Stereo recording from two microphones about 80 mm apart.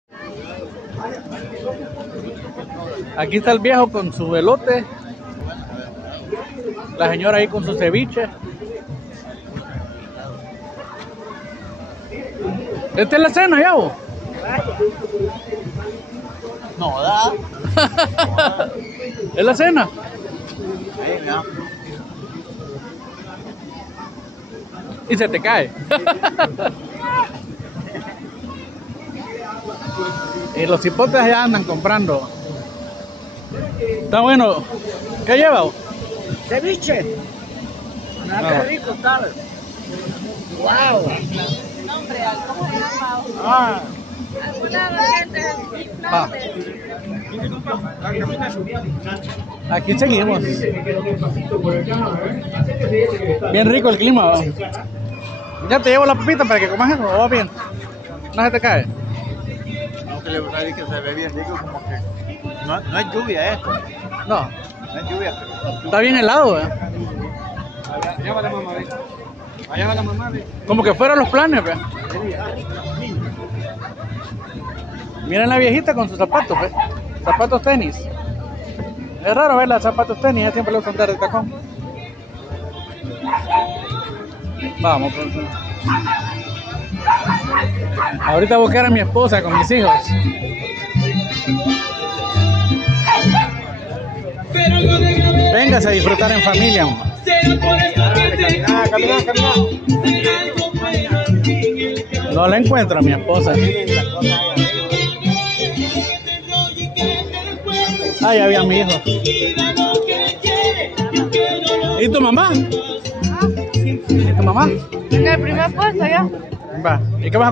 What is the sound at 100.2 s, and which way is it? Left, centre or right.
Speech, centre.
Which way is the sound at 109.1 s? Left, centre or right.
Centre.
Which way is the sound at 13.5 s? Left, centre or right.
Right.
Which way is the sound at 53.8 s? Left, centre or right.
Right.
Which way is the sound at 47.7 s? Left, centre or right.
Right.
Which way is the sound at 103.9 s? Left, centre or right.
Centre.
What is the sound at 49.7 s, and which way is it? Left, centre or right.
Speech, right.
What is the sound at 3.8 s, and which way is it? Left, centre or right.
A man's voice, right.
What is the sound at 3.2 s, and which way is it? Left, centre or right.
A man's voice, centre.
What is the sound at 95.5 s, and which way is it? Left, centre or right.
Speech, right.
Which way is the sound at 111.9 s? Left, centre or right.
Right.